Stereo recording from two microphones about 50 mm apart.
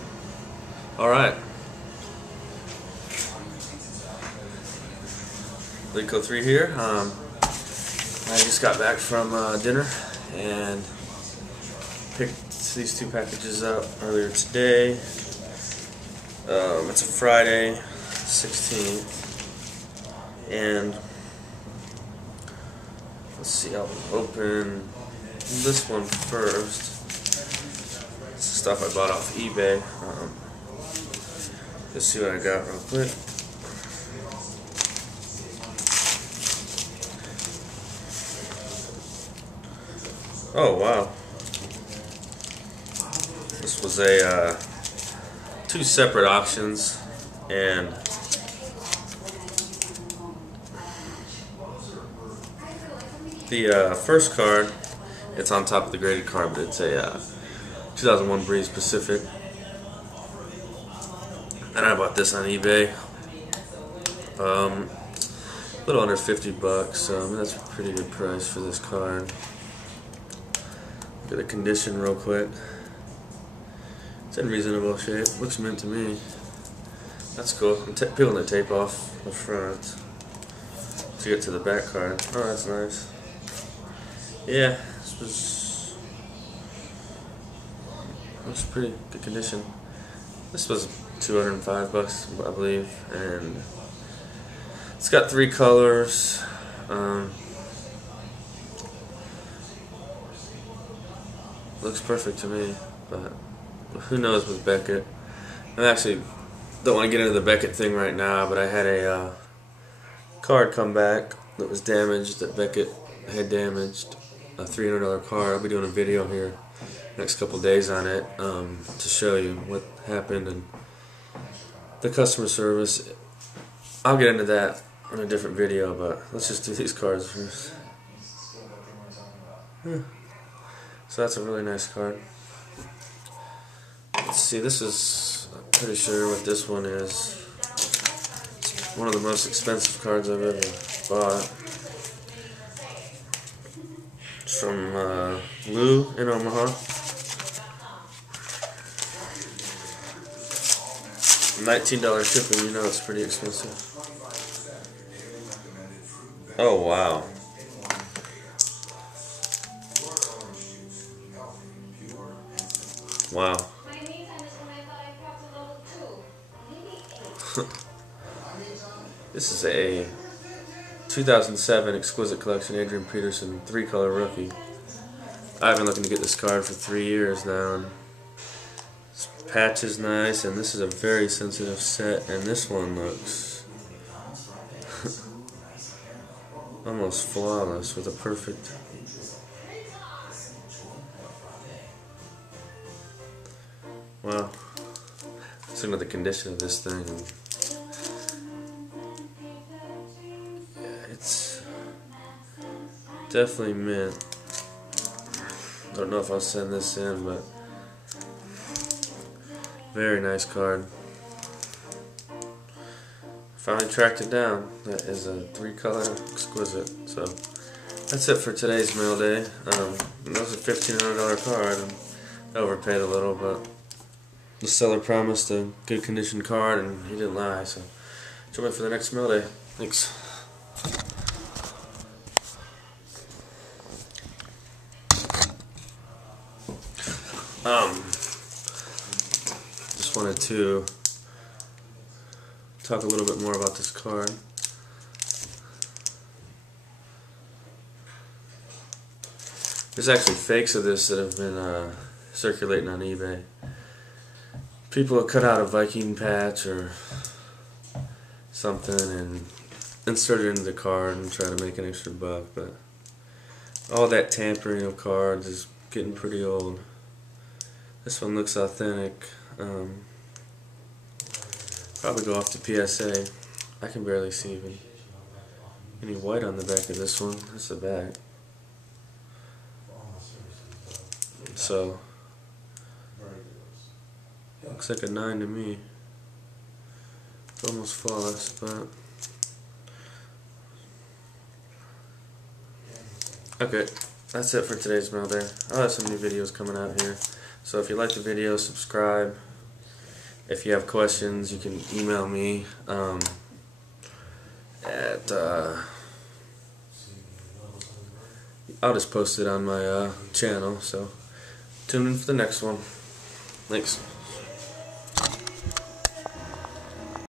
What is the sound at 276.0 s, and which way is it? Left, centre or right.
Speech, centre.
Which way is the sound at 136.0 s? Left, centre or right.
Centre.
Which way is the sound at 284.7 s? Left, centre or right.
Centre.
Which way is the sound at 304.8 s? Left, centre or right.
Centre.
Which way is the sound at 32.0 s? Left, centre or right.
Centre.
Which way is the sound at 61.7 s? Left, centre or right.
Centre.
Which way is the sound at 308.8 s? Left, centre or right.
Centre.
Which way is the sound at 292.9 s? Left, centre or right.
Centre.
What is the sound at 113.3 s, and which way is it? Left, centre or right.
Speech, centre.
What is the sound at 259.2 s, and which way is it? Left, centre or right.
Speech, centre.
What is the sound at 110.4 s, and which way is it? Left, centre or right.
Speech, centre.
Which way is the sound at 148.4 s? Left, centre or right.
Centre.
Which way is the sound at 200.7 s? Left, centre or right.
Centre.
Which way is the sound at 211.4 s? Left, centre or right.
Centre.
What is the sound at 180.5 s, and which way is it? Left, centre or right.
Speech, centre.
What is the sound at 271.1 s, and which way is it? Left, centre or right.
Typing, centre.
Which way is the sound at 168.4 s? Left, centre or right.
Right.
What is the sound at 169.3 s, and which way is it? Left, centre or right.
Speech, centre.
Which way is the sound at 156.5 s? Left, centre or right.
Centre.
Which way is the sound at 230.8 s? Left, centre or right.
Centre.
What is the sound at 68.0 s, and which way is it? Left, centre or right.
Speech, centre.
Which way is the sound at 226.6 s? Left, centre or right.
Centre.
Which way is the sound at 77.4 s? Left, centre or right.
Centre.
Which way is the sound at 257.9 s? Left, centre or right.
Centre.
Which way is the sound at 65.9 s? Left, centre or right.
Centre.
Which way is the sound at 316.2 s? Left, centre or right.
Centre.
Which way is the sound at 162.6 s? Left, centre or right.
Centre.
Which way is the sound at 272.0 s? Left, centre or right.
Centre.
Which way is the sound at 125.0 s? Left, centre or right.
Centre.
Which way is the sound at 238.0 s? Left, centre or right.
Centre.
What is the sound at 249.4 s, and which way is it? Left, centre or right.
Speech, centre.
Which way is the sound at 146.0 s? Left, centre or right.
Centre.